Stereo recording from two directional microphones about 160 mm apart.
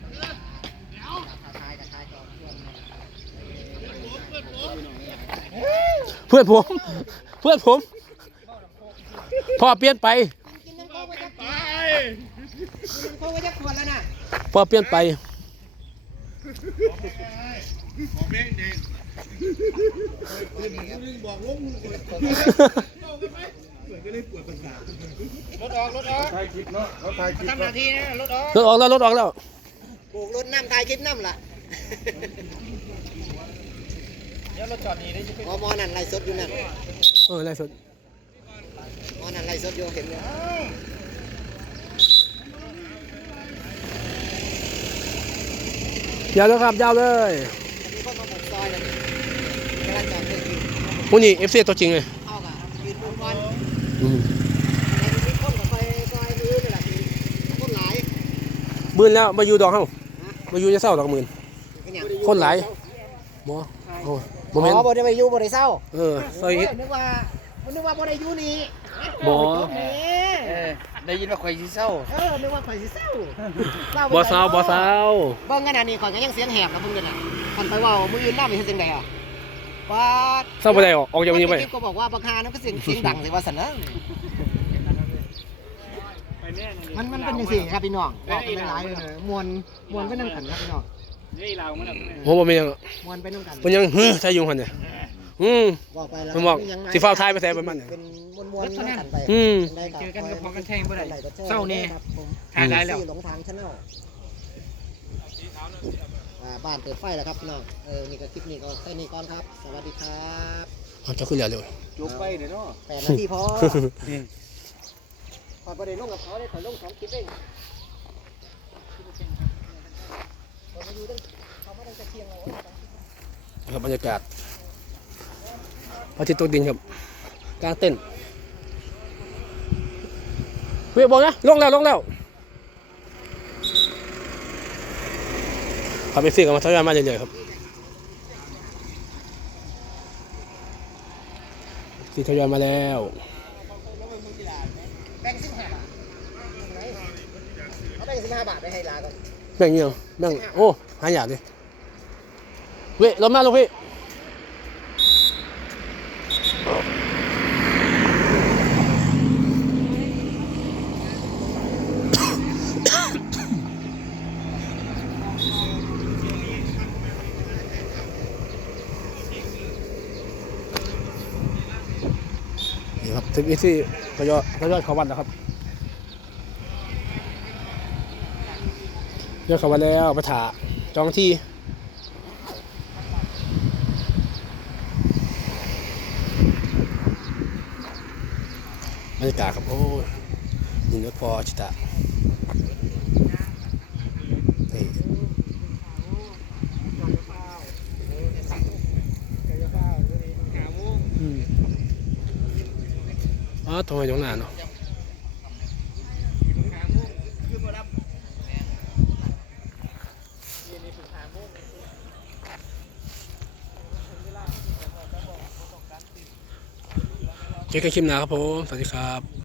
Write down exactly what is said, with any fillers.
เพื่อนผมเพื่อนผมพ่อเปลี่ยนไปพ่อเปลี่ยนไปรถออกรถออกถ่ายคลิปเนาะเขาถ่ายคลิปทำนาทีนะรถออกรถออกแล้วรถออกแล้วโบกรถน้ำถ่ายคลิปน้ำล่ะเดี๋ยวรถจอดนี่ได้อ๋อมอนั่นไล่สดอยู่นั่นเออไล่สดมอนั่นไล่สดอยู่เห็นไหมยาวแล้วครับยาวเลยพวกนี้เอฟซีตัวจริงเลยบืนแล้วมาอยู่ดอกเฮามาอยู่จะเศร้าดอกหมื่นคนหลายบ่โอ้บ่แม่นบ่ได้ไปอยู่บ่ได้เศร้าเออซอยนึกว่านึกว่าบ่ได้อยู่นี่บ่เออได้ยินว่าข่อยสิเศร้าเออนึกว่าข่อยสิเศร้าบ่เศร้าบ่เศร้าเบิ่งกันอันนี้ข่อยก็ยังเสียงแหบกับเบิ่งกันน่ะคันไปเว้ามื้ออื่นนำเฮ็ดจังได๋อ่ะปาดเศร้าบ่ได้ออกออกจากนี้ไปก็บอกว่าบักฮานั้นก็เสียงเสียงดังสิว่าซั่นนะมันมันเป็นยังไงครับพี่น้องบอกกันหลายเลยมวนมวนไปนั่งกันครับพี่น้องโอ้โหมันยังมวนไปนั่งกันมันยังเฮ้ยใช่ยุงหันเนี่ยอืมบอกไปแล้วมันบอกสีฟ้าไทยไปแทนมันเนี่ยเป็นมวนมวนนั่งกันไปอืมเจอกันกับพอกันแช่งบ่ได้เศร้าเนี่ยหายได้แล้วหลงทางชาแนลบ้านเปิดไฟแล้วครับพี่น้องเออนี่ก็คลิปนี้ก็แค่นี้ก่อนครับสวัสดีครับจะขึ้นเร็วๆจุกไปเดี๋ยวเนาะแปดนาทีพอขอประเด็นลงกับเขาได้ขอลงสองคลิปเองครับบรรยากาศพระอาทิตย์ตกดินครับกลางเต้นเวียบอกนะลงแล้วลงแล้วขับไปฟิกกันมาทยอยมาเรื่อยๆครับที่ทยอยมาแล้วแบ่งสิบห้าบาทเขาแบ่งสิบห้าบาทไปให้ลาก่อนแบ่งยังแบ่งโอ้หายากดิเว้ยลมหน้าลูกพี่นี่ครับถึงอีซี่ก็ยอดก็ยอดเขาวันแล้วครับยอดเขาวันแล้วไปถ่าจองที่บรรยากาศครับโอ้ยนี่นึกพอชิตะนี่อ๋อทำไมตรงนั้นเนาะเจอกันคลิปหน้าครับผมสวัสดีครับ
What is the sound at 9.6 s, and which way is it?
Speech, 10° left (ahead or behind).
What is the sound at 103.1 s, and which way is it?
Speech, 40° right (ahead or behind).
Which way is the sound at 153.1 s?
30° right (ahead or behind).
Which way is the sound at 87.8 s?
25° left (ahead or behind).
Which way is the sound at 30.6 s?
90° left.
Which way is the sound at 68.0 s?
35° right (ahead or behind).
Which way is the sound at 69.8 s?
50° right (ahead or behind).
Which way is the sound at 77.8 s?
60° left (ahead or behind).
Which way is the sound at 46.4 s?
20° left (ahead or behind).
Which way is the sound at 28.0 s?
60° left (ahead or behind).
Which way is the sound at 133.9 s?
15° left (ahead or behind).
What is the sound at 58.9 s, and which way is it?
Speech, 20° left (ahead or behind).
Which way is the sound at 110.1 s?
35° right (ahead or behind).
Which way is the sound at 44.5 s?
70° left (ahead or behind).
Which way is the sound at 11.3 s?
20° left (ahead or behind).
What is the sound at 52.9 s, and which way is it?
Vehicle, 50° left (ahead or behind).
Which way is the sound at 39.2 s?
50° left (ahead or behind).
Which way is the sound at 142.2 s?
35° left (ahead or behind).